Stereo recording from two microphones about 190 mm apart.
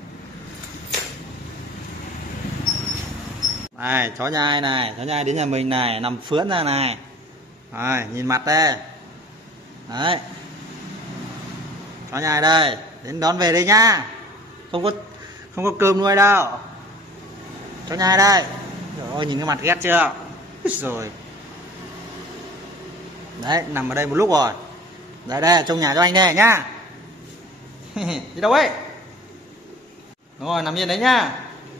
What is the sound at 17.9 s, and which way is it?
A man's voice, 20° right (ahead or behind).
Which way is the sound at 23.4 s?
20° right (ahead or behind).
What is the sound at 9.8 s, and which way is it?
Speech, 25° right (ahead or behind).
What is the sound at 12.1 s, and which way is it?
Speech, 15° right (ahead or behind).